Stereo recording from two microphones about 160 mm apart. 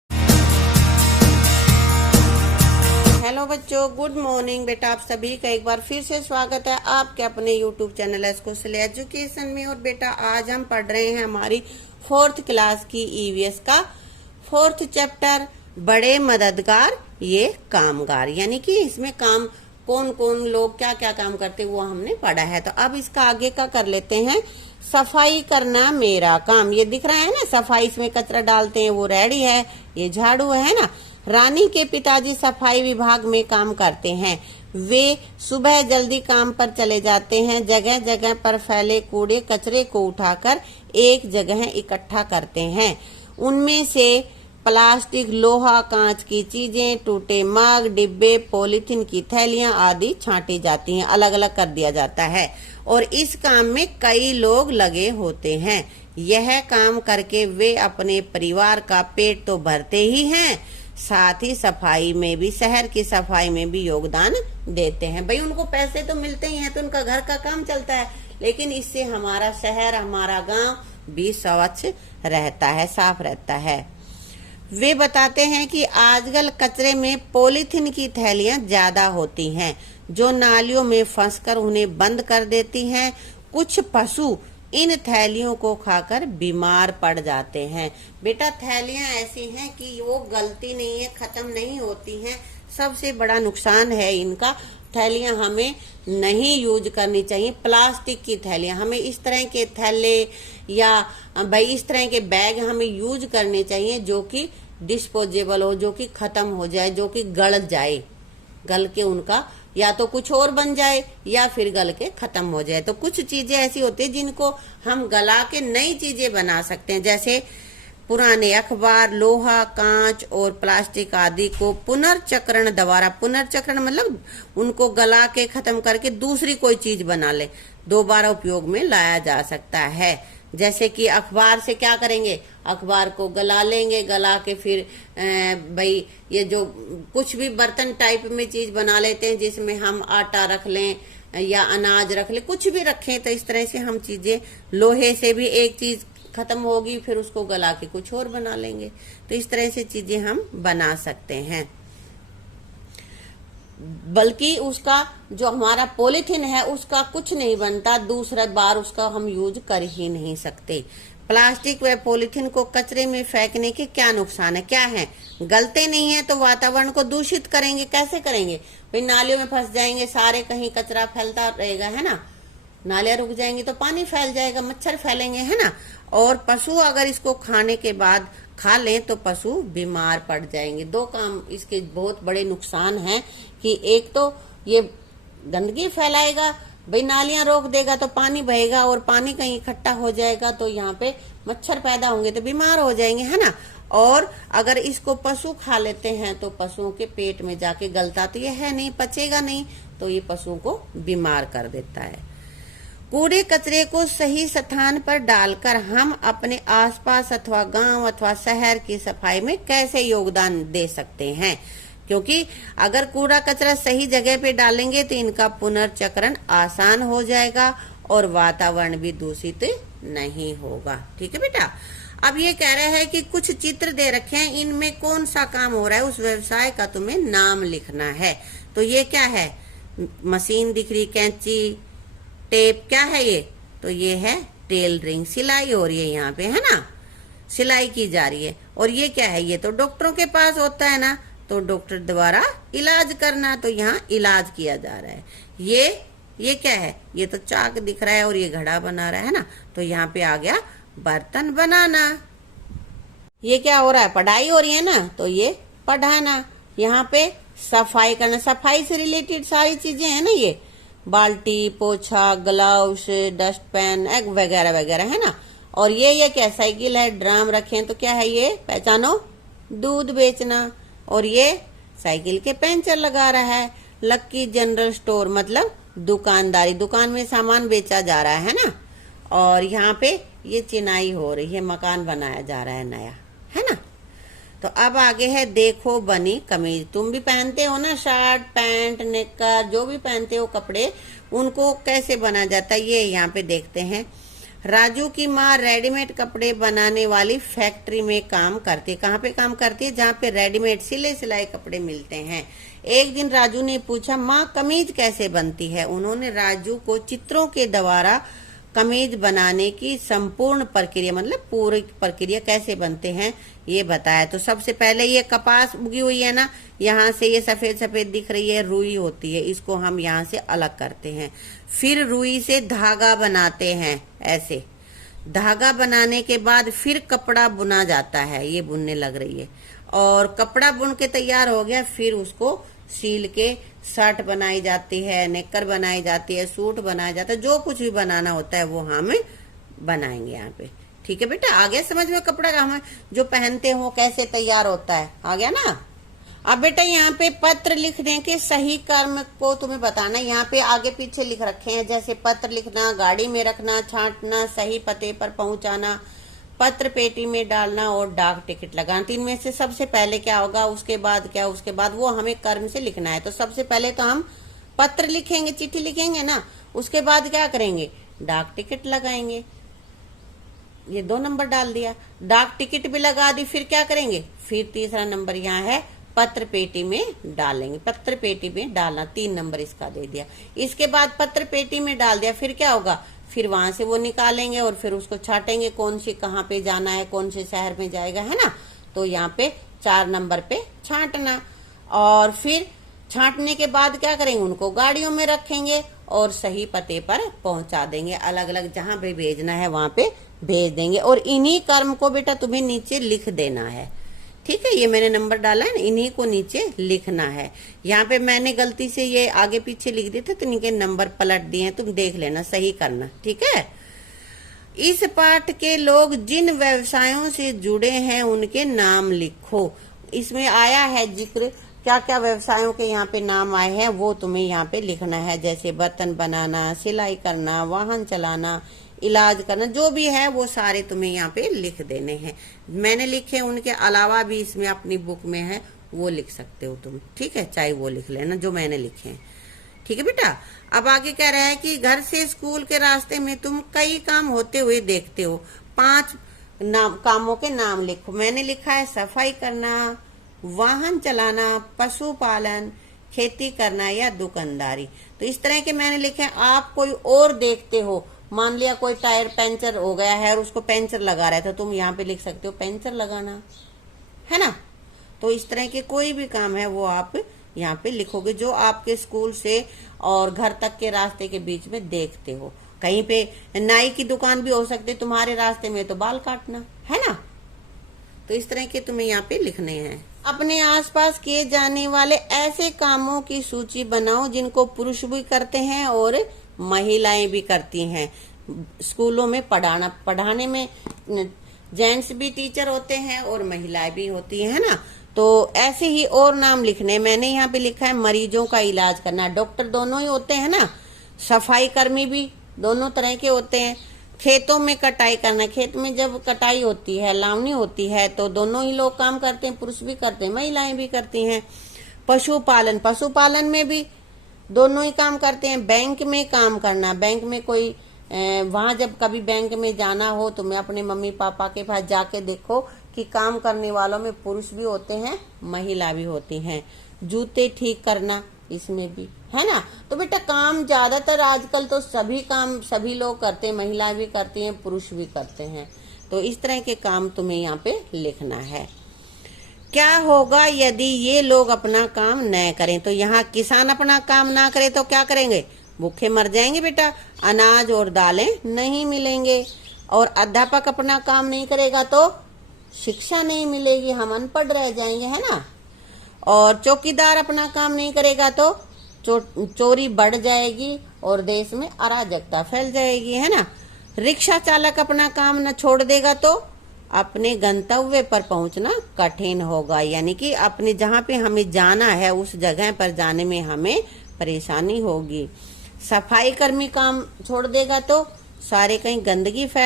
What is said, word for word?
Hello बच्चों, good morning. बेटा आप सभी का एक बार फिर से स्वागत है आपके अपने यूट्यूब चैनल एस्कोसल एजुकेशन में। और बेटा आज हम पढ़ रहे हैं हमारी फोर्थ क्लास की ईवीएस का फोर्थ चैप्टर, बड़े मददगार ये कामगार। यानी कि इसमें काम कौन कौन लोग क्या क्या काम करते वो हमने पढ़ा है। तो अब इसका आगे का कर लेते हैं। सफाई करना मेरा काम, ये दिख रहा है ना, सफाई इसमें कचरा डालते हैं वो रेडी है, ये झाड़ू है ना। रानी के पिताजी सफाई विभाग में काम करते हैं। वे सुबह जल्दी काम पर चले जाते हैं। जगह जगह पर फैले कूड़े कचरे को उठाकर एक जगह इकट्ठा करते हैं। उनमें से प्लास्टिक, लोहा, कांच की चीजें, टूटे मग, डिब्बे, पॉलीथीन की थैलियां आदि छांटी जाती हैं, अलग अलग कर दिया जाता है। और इस काम में कई लोग लगे होते हैं। यह काम करके वे अपने परिवार का पेट तो भरते ही हैं, साथ ही सफाई में भी, शहर की सफाई में भी योगदान देते हैं। भाई उनको पैसे तो मिलते ही हैं तो उनका घर का काम चलता है, लेकिन इससे हमारा शहर, हमारा गांव भी स्वच्छ रहता है, साफ रहता है। वे बताते हैं कि आजकल कचरे में पॉलीथीन की थैलियां ज्यादा होती हैं, जो नालियों में फंसकर उन्हें बंद कर देती हैं। कुछ पशु इन थैलियों को खाकर बीमार पड़ जाते हैं। बेटा थैलियां ऐसी हैं कि वो गलती नहीं है, खत्म नहीं होती हैं। सबसे बड़ा नुकसान है इनका। थैलियां हमें नहीं यूज करनी चाहिए। प्लास्टिक की थैलियां, हमें इस तरह के थैले या भाई इस तरह के बैग हमें यूज करने चाहिए जो कि डिस्पोजेबल हो, जो कि खत्म हो जाए, जो कि गल जाए, गल के उनका या तो कुछ और बन जाए या फिर गल के खत्म हो जाए। तो कुछ चीजें ऐसी होती है जिनको हम गला के नई चीजें बना सकते हैं, जैसे पुराने अखबार, लोहा, कांच और प्लास्टिक आदि को पुनर्चक्रण द्वारा, पुनर्चक्रण मतलब उनको गला के खत्म करके दूसरी कोई चीज बना ले, दोबारा उपयोग में लाया जा सकता है। जैसे कि अखबार से क्या करेंगे, अखबार को गला लेंगे, गला के फिर भाई ये जो कुछ भी बर्तन टाइप में चीज बना लेते हैं जिसमें हम आटा रख लें या अनाज रख लें, कुछ भी रखें। तो इस तरह से हम चीजें, लोहे से भी एक चीज खत्म होगी फिर उसको गला के कुछ और बना लेंगे। तो इस तरह से चीजें हम बना सकते हैं। बल्कि उसका जो हमारा पॉलीथीन है उसका कुछ नहीं बनता, दूसरा बार उसका हम यूज कर ही नहीं सकते। प्लास्टिक व पॉलीथीन को कचरे में फेंकने के क्या नुकसान है, क्या है? गलते नहीं है तो वातावरण को दूषित करेंगे। कैसे करेंगे भाई? नालियों में फंस जाएंगे, सारे कहीं कचरा फैलता रहेगा, है ना। नालियां रुक जाएंगी तो पानी फैल जाएगा, मच्छर फैलेंगे, है ना। और पशु अगर इसको खाने के बाद खा लें तो पशु बीमार पड़ जाएंगे। दो काम इसके बहुत बड़े नुकसान हैं कि एक तो ये गंदगी फैलाएगा, भाई नालियां रोक देगा तो पानी बहेगा और पानी कहीं इकट्ठा हो जाएगा तो यहाँ पे मच्छर पैदा होंगे तो बीमार हो जाएंगे, है ना। और अगर इसको पशु खा लेते हैं तो पशुओं के पेट में जाके गलता तो ये है नहीं, पचेगा नहीं, तो ये पशुओं को बीमार कर देता है। कूड़े कचरे को सही स्थान पर डालकर हम अपने आसपास अथवा गांव अथवा शहर की सफाई में कैसे योगदान दे सकते हैं? क्योंकि अगर कूड़ा कचरा सही जगह पे डालेंगे तो इनका पुनर्चक्रण आसान हो जाएगा और वातावरण भी दूषित नहीं होगा। ठीक है बेटा। अब ये कह रहे हैं कि कुछ चित्र दे रखे हैं, इनमें कौन सा काम हो रहा है, उस व्यवसाय का तुम्हें नाम लिखना है। तो ये क्या है? मशीन दिख रही, कैंची, टेप, क्या है ये? तो ये है टेलरिंग, सिलाई हो रही है यहाँ पे, है ना, सिलाई की जा रही है। और ये क्या है? ये तो डॉक्टरों के पास होता है ना, तो डॉक्टर द्वारा इलाज करना, तो यहाँ इलाज किया जा रहा है। ये ये क्या है? ये तो चाक दिख रहा है और ये घड़ा बना रहा है ना, तो यहाँ पे आ गया बर्तन बनाना। ये क्या हो रहा है? पढ़ाई हो रही है ना, तो ये पढ़ाना। यहाँ पे सफाई करना, सफाई से रिलेटेड सारी चीजें है ना, ये बाल्टी, पोछा, ग्लव्स, डस्टपैन वगैरह वगैरह, है ना। और ये ये क्या? साइकिल है, ड्राम रखे हैं, तो क्या है ये? पहचानो, दूध बेचना। और ये साइकिल के पंचर लगा रहा है। लक्की जनरल स्टोर मतलब दुकानदारी, दुकान में सामान बेचा जा रहा है ना। और यहाँ पे ये चिनाई हो रही है, मकान बनाया जा रहा है नया, है ना। तो अब आगे है देखो बनी कमीज। तुम भी पहनते हो ना शर्ट, पैंट, नेकर, जो भी पहनते हो कपड़े, उनको कैसे बना जाता है ये यहाँ पे देखते हैं। राजू की माँ रेडीमेड कपड़े बनाने वाली फैक्ट्री में काम करती है। कहाँ पे काम करती है? जहाँ पे रेडीमेड सिले सिलाई कपड़े मिलते हैं। एक दिन राजू ने पूछा, माँ कमीज कैसे बनती है? उन्होंने राजू को चित्रों के द्वारा कमीज बनाने की संपूर्ण प्रक्रिया, मतलब पूरी प्रक्रिया कैसे बनते हैं ये बताया। तो सबसे पहले ये कपास उगी हुई है ना, यहाँ से ये सफेद सफेद दिख रही है, रुई होती है, इसको हम यहाँ से अलग करते हैं। फिर रुई से धागा बनाते हैं, ऐसे धागा बनाने के बाद फिर कपड़ा बुना जाता है, ये बुनने लग रही है, और कपड़ा बुन के तैयार हो गया, फिर उसको सील के शर्ट बनाई जाती है, नेकर बनाई जाती है, सूट बनाया जाता है, जो कुछ भी बनाना होता है वो हम बनाएंगे यहाँ पे। ठीक है बेटा, आ गया समझ में? कपड़ा का हम जो पहनते हैं वो कैसे तैयार होता है, आ गया ना? अब बेटा यहाँ पे पत्र लिखने के सही कर्म को तुम्हें बताना है। यहाँ पे आगे पीछे लिख रखे हैं, जैसे पत्र लिखना, गाड़ी में रखना, छांटना, सही पते पर पहुंचाना, पत्र पेटी में डालना और डाक टिकट लगाना। तीन में से सबसे पहले क्या होगा, उसके बाद क्या, उसके बाद वो हमें कर्म से लिखना है। तो सबसे पहले तो हम पत्र लिखेंगे, चिट्ठी लिखेंगे ना, उसके बाद क्या करेंगे, डाक टिकट लगाएंगे। ये दो नंबर डाल दिया, डाक टिकट भी लगा दी, फिर क्या करेंगे, फिर तीसरा नंबर यहाँ है पत्र पेटी में डालेंगे, पत्र पेटी में डालना, तीन नंबर इसका दे दिया। इसके बाद पत्र पेटी में डाल दिया, फिर क्या होगा, फिर वहां से वो निकालेंगे और फिर उसको छाटेंगे, कौन सी कहाँ पे जाना है, कौन से शहर में जाएगा, है ना। तो यहाँ पे चार नंबर पे छांटना, और फिर छांटने के बाद क्या करेंगे, उनको गाड़ियों में रखेंगे और सही पते पर पहुंचा देंगे, अलग अलग जहां पे भेजना है वहां पे भेज देंगे। और इन्हीं कर्म को बेटा तुम्हें नीचे लिख देना है। ठीक है, ये मैंने नंबर डाला है, इन्हीं को नीचे लिखना है। यहाँ पे मैंने गलती से ये आगे पीछे लिख दिए थे तो इनके नंबर पलट दिए हैं, तुम देख लेना, सही करना। ठीक है, इस पाठ के लोग जिन व्यवसायों से जुड़े हैं उनके नाम लिखो। इसमें आया है जिक्र, क्या क्या व्यवसायों के यहाँ पे नाम आए हैं वो तुम्हें यहाँ पे लिखना है, जैसे बर्तन बनाना, सिलाई करना, वाहन चलाना, इलाज करना, जो भी है वो सारे तुम्हें यहाँ पे लिख देने हैं। मैंने लिखे, उनके अलावा भी इसमें अपनी बुक में है, वो लिख सकते हो तुम। ठीक है, चाहे वो लिख लेना जो मैंने लिखे हैं। ठीक है बेटा, अब आगे कह रहा है कि घर से स्कूल के रास्ते में तुम कई काम होते हुए देखते हो, पांच नाम कामों के नाम लिखो। मैंने लिखा है सफाई करना, वाहन चलाना, पशुपालन, खेती करना या दुकानदारी। तो इस तरह के मैंने लिखे हैं। आप कोई और देखते हो, मान लिया कोई टायर पंचर हो गया है और उसको पंचर लगा रहा है, तो तुम यहाँ पे लिख सकते हो पंचर लगाना, है ना। तो इस तरह के कोई भी काम है वो आप यहाँ पे लिखोगे जो आपके स्कूल से और घर तक के रास्ते के बीच में देखते हो। कहीं पे नाई की दुकान भी हो सकती है तुम्हारे रास्ते में, तो बाल काटना, है ना। तो इस तरह के तुम्हें यहाँ पे लिखने हैं। अपने आसपास किए जाने वाले ऐसे कामों की सूची बनाओ जिनको पुरुष भी करते हैं और महिलाएं भी करती हैं। स्कूलों में पढ़ाना, पढ़ाने में जेंट्स भी टीचर होते हैं और महिलाएं भी होती हैं, है ना। तो ऐसे ही और नाम लिखने, मैंने यहाँ पे लिखा है मरीजों का इलाज करना, डॉक्टर दोनों ही होते हैं ना, सफाई कर्मी भी दोनों तरह के होते हैं। खेतों में कटाई करना, खेत में जब कटाई होती है, लावनी होती है, तो दोनों ही लोग काम करते हैं, पुरुष भी करते हैं, महिलाएं भी करती हैं। पशुपालन, पशुपालन में भी दोनों ही काम करते हैं। बैंक में काम करना, बैंक में कोई वहां जब कभी बैंक में जाना हो तो मैं अपने मम्मी पापा के पास जाके देखो कि काम करने वालों में पुरुष भी होते हैं, महिला भी होती हैं। जूते ठीक करना, इसमें भी, है ना। तो बेटा काम ज्यादातर आजकल तो सभी काम सभी लोग करते हैं, महिला भी करती हैं, पुरुष भी करते हैं। तो इस तरह के काम तुम्हें यहाँ पे लिखना है। क्या होगा यदि ये लोग अपना काम न करें? तो यहाँ किसान अपना काम ना करे तो क्या करेंगे? भूखे मर जाएंगे बेटा, अनाज और दालें नहीं मिलेंगे। और अध्यापक अपना काम नहीं करेगा तो शिक्षा नहीं मिलेगी, हम अनपढ़ रह जाएंगे, है ना। और चौकीदार अपना काम नहीं करेगा तो चो, चोरी बढ़ जाएगी और देश में अराजकता फैल जाएगी, है ना। रिक्शा चालक अपना काम न छोड़ देगा तो अपने गंतव्य पर पहुंचना कठिन होगा, यानी कि अपने जहाँ पे हमें जाना है उस जगह पर जाने में हमें परेशानी होगी। सफाई कर्मी काम छोड़ देगा तो सारे कहीं गंदगी फैल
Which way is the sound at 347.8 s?
40° right (ahead or behind).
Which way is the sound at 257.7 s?
35° right (ahead or behind).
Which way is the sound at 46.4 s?
35° right (ahead or behind).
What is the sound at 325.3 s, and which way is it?
A woman's voice, 60° right (ahead or behind).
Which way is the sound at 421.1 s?
25° right (ahead or behind).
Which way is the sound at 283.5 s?
50° right (ahead or behind).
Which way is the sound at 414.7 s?
60° right (ahead or behind).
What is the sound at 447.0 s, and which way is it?
A woman's voice, 20° right (ahead or behind).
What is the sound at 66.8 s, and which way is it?
A woman's voice, 65° right (ahead or behind).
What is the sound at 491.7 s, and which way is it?
Speech, 40° right (ahead or behind).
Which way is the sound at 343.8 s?
30° right (ahead or behind).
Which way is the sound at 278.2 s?
45° right (ahead or behind).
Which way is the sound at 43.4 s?
25° right (ahead or behind).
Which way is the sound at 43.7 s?
35° right (ahead or behind).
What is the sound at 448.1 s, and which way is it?
A woman's voice, 45° right (ahead or behind).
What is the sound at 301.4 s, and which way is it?
A woman's voice, 55° right (ahead or behind).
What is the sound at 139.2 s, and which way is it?
A woman's voice, 60° right (ahead or behind).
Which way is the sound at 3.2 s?
40° right (ahead or behind).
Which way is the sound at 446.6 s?
40° right (ahead or behind).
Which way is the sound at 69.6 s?
50° right (ahead or behind).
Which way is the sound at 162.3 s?
50° right (ahead or behind).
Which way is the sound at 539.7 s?
45° right (ahead or behind).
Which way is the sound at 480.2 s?
35° right (ahead or behind).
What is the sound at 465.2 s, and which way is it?
Speech, 40° right (ahead or behind).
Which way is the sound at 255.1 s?
30° right (ahead or behind).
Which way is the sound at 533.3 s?
30° right (ahead or behind).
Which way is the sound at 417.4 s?
50° right (ahead or behind).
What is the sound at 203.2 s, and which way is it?
A woman's voice, 55° right (ahead or behind).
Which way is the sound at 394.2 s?
35° right (ahead or behind).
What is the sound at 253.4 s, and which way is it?
A woman's voice, 35° right (ahead or behind).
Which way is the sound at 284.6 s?
50° right (ahead or behind).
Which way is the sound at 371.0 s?
40° right (ahead or behind).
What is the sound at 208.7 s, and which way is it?
A woman's voice, 50° right (ahead or behind).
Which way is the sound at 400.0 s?
25° right (ahead or behind).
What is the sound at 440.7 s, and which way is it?
A woman's voice, 85° right.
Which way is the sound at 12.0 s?
35° right (ahead or behind).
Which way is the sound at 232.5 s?
90° right.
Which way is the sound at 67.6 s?
45° right (ahead or behind).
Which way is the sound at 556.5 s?
35° right (ahead or behind).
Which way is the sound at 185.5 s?
35° right (ahead or behind).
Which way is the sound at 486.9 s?
40° right (ahead or behind).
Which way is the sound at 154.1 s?
45° right (ahead or behind).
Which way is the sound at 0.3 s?
Centre (ahead or behind).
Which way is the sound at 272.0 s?
45° right (ahead or behind).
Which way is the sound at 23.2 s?
40° right (ahead or behind).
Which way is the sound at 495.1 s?
35° right (ahead or behind).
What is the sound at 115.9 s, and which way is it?
Speech, 60° right (ahead or behind).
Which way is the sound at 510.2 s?
30° right (ahead or behind).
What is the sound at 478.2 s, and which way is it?
A woman's voice, 55° right (ahead or behind).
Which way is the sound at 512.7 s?
25° right (ahead or behind).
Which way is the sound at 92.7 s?
60° right (ahead or behind).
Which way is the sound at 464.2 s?
35° right (ahead or behind).